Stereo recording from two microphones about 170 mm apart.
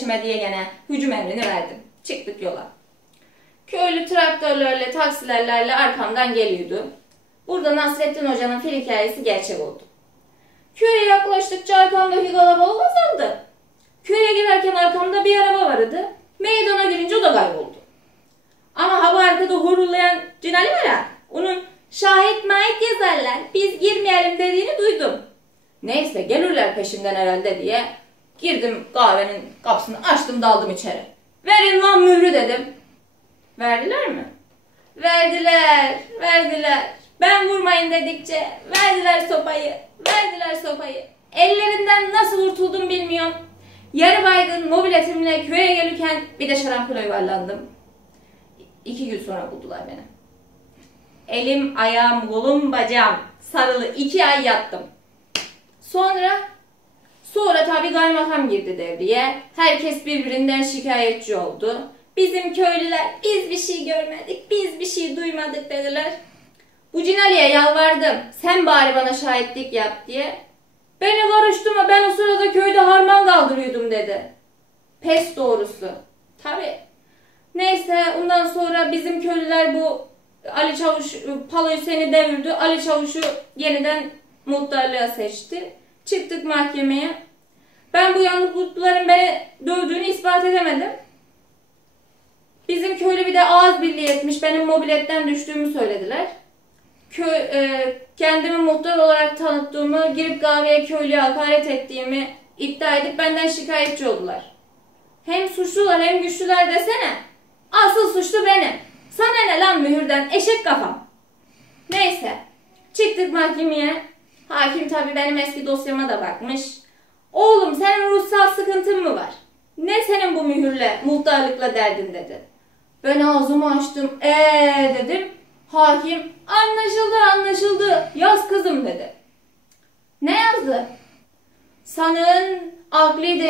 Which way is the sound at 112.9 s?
5° left (ahead or behind).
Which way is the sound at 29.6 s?
5° left (ahead or behind).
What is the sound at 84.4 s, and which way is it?
Speech, centre (ahead or behind).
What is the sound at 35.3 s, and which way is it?
A woman's voice, 10° left (ahead or behind).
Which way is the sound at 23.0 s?
Centre (ahead or behind).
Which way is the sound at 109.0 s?
Centre (ahead or behind).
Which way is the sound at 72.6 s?
Centre (ahead or behind).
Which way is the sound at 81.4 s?
Centre (ahead or behind).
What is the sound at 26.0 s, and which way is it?
A woman's voice, centre (ahead or behind).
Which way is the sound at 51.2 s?
Centre (ahead or behind).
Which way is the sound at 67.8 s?
5° left (ahead or behind).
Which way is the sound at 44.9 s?
5° left (ahead or behind).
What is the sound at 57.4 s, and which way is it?
A woman's voice, 5° left (ahead or behind).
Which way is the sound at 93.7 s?
5° left (ahead or behind).